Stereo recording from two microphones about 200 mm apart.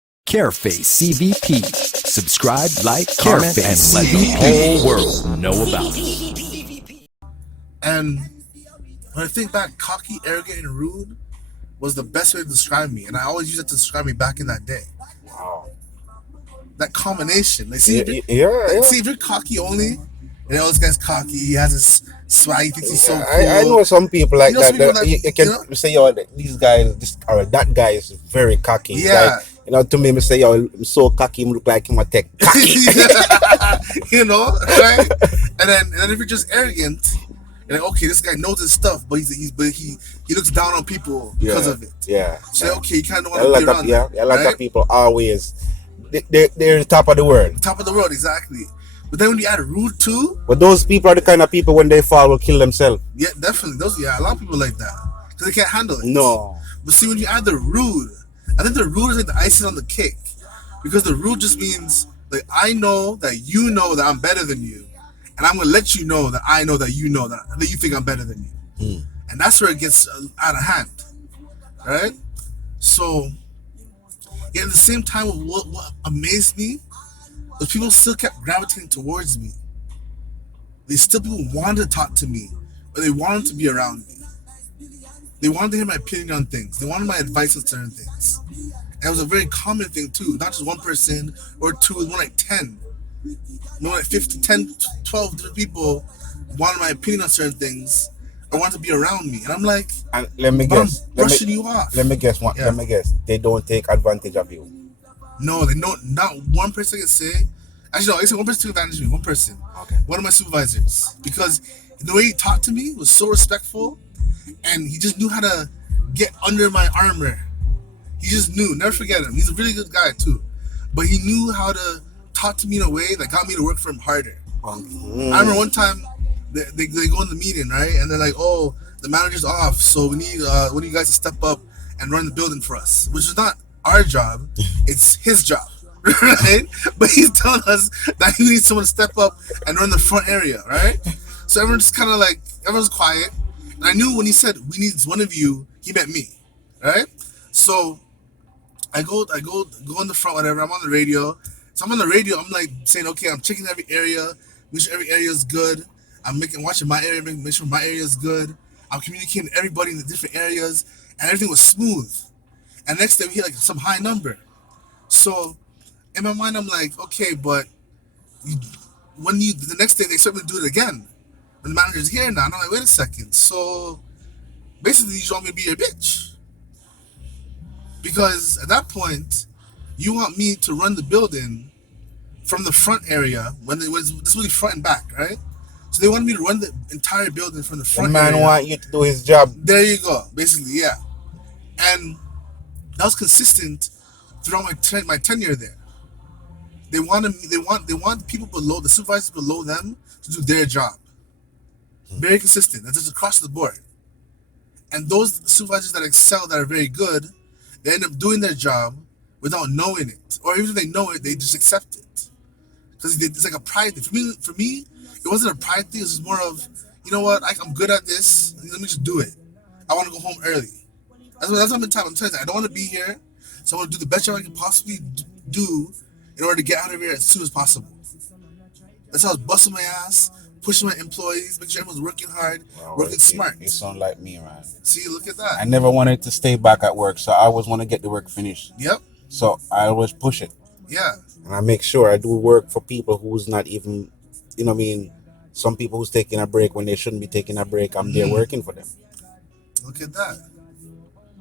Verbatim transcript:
Careface C V P. Subscribe, like, comment, and let the whole world know about it. And when I think back, cocky, arrogant, and rude was the best way to describe me, and I always used it to describe me back in that day. Wow. That combination. Like, see, yeah, yeah, like, yeah. see if you're cocky only, and all this guy's cocky, he has this swag, he thinks he's so cool. I, I know some people like you know that. People that you, you can you know? say, "Oh, these guys, this or that guy is very cocky." Yeah. Like, you know, to me, me say, "Yo, I'm so cocky, him look like him a tech cocky." You know, right? And then, and then if you're just arrogant, and like, okay, this guy knows his stuff, but he's, he's but he he looks down on people yeah. because of it. Yeah. So yeah. okay, you kind of want to be around. Of, yeah, yeah, a lot right? of people always they they they're the top of the world. Top of the world, exactly. But then when you add rude too, but those people are the kind of people when they fall will kill themselves. Yeah, definitely. Those yeah, a lot of people like that because they can't handle it. No. But see, when you add the rude, I think the rude is like the icing on the cake, because the rude just means like I know that you know that I'm better than you, and I'm gonna let you know that I know that you know that, that you think I'm better than you, mm. and that's where it gets out of hand, right? So, yeah, at the same time, what, what amazed me was people still kept gravitating towards me. They still people wanted to talk to me, or they wanted to be around me. They wanted to hear my opinion on things. They wanted my advice on certain things. And it was a very common thing too. Not just one person or two, it was more like ten. More like fifty, ten, twelve different people wanted my opinion on certain things or wanted to be around me. And I'm like, and let me guess. I'm brushing me, you off. Let me guess one. Yeah. Let me guess. They don't take advantage of you. No, they don't. Not one person can say. Actually, no, I said one person took advantage of me. One person. Okay. One of my supervisors. Because the way he talked to me was so respectful. And he just knew how to get under my armor. He just knew. Never forget him. He's a really good guy too. But he knew how to talk to me in a way that got me to work for him harder. Mm. I remember one time they, they, they go in the meeting, right? And they're like, "Oh, the manager's off, so we need uh, one of you guys to step up and run the building for us," which is not our job. It's his job, right? But he's telling us that he needs someone to step up and run the front area, right? So everyone's just kind of like, everyone's quiet. And I knew when he said, "We need one of you," he meant me, right? So I go, I go, go in the front, whatever. I'm on the radio. So I'm on the radio. I'm like saying, "Okay, I'm checking every area, make sure every area is good. I'm making, watching my area, make, make sure my area is good. I'm communicating with everybody in the different areas, and everything was smooth." And next day we hit like some high number. So in my mind, I'm like, "Okay, but you, when you the next day they expect me to do it again." When the manager's here now, and I'm like, wait a second. So basically, you just want me to be your bitch. Because at that point, you want me to run the building from the front area when it was this really front and back, right? So they wanted me to run the entire building from the front. The man area. Want you to do his job. There you go. Basically, yeah. And that was consistent throughout my ten- my tenure there. They wanted me. They want. They want people below the supervisors below them to do their job. Very consistent. That's just across the board. And those supervisors that excel, that are very good, they end up doing their job without knowing it. Or even if they know it, they just accept it. Because it's like a pride thing. For me, for me, it wasn't a pride thing. It was more of, you know what, I, I'm good at this. Let me just do it. I want to go home early. That's what, that's what I'm in time. I'm telling you, I don't want to be here. So I want to do the best job I can possibly do in order to get out of here as soon as possible. That's how I was busting my ass, pushing my employees, making sure everyone's working hard, well, working it, smart. You sound like me, man. See, look at that. I never wanted to stay back at work, so I always want to get the work finished. Yep. So I always push it. Yeah. And I make sure I do work for people who's not even, you know what I mean, some people who's taking a break when they shouldn't be taking a break. I'm mm-hmm. there working for them. Look at that.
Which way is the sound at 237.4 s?
25° right (ahead or behind).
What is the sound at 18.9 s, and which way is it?
Speech, 35° right (ahead or behind).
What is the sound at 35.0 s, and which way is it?
Cough, 5° right (ahead or behind).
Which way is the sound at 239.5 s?
30° right (ahead or behind).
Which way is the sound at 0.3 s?
Centre (ahead or behind).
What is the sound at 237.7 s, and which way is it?
Speech, 5° right (ahead or behind).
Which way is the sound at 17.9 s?
10° right (ahead or behind).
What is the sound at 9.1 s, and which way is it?
Speech, 15° right (ahead or behind).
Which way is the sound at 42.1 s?
10° right (ahead or behind).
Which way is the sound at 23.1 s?
5° right (ahead or behind).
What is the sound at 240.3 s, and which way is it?
Speech, 5° right (ahead or behind).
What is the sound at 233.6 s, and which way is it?
Speech, 15° right (ahead or behind).